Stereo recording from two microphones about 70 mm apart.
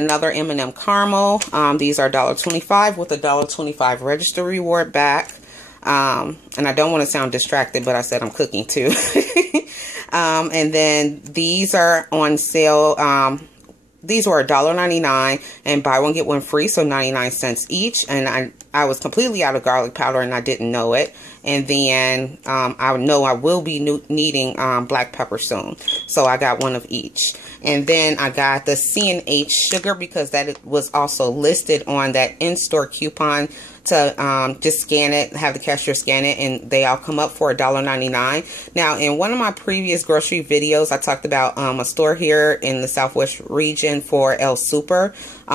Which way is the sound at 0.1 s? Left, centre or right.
Left.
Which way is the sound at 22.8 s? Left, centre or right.
Left.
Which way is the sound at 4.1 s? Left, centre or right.
Left.